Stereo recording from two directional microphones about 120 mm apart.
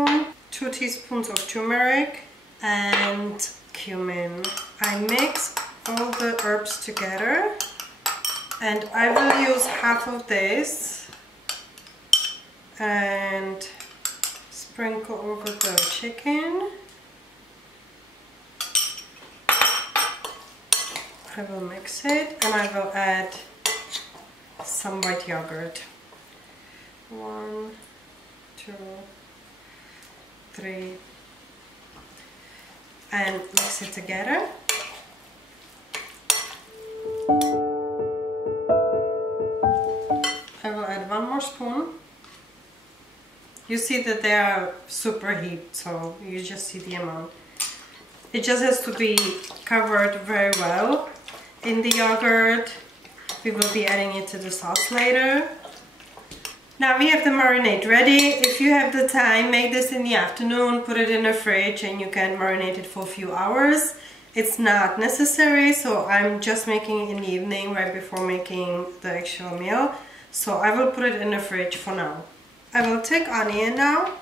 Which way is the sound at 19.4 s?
15° left (ahead or behind).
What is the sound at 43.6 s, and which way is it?
Speech, centre (ahead or behind).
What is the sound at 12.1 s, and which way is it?
Clink, 5° left (ahead or behind).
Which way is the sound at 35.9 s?
Centre (ahead or behind).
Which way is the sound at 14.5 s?
Centre (ahead or behind).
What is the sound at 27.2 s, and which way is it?
Stir, centre (ahead or behind).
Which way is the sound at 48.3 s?
Centre (ahead or behind).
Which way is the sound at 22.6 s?
Centre (ahead or behind).